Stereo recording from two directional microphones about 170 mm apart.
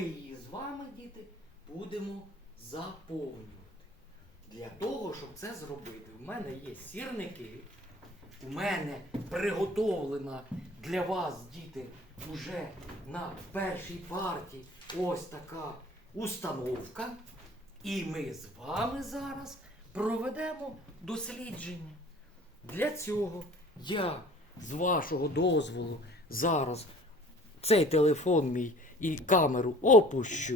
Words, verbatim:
її з вами, діти, будемо заповнювати. Для того, щоб це зробити, в мене є сірники, у мене приготовлена для вас, діти, уже на першій парті ось така установка. І ми з вами зараз проведемо дослідження. Для цього я, з вашого дозволу, зараз цей телефон мій і камеру опущу.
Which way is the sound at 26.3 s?
50° left (ahead or behind).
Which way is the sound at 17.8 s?
Centre (ahead or behind).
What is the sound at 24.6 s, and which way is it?
Speech, 45° left (ahead or behind).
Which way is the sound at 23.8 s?
30° left (ahead or behind).